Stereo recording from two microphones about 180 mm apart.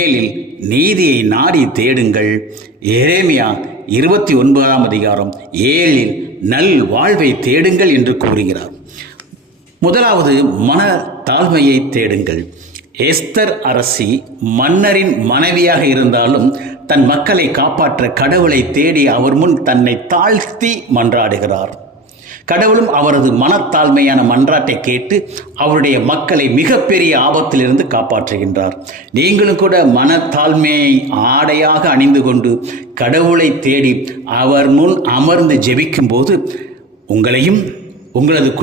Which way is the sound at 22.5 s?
50° right (ahead or behind).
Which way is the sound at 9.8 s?
60° right (ahead or behind).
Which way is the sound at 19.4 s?
50° right (ahead or behind).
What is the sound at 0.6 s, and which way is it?
A man's voice, 55° right (ahead or behind).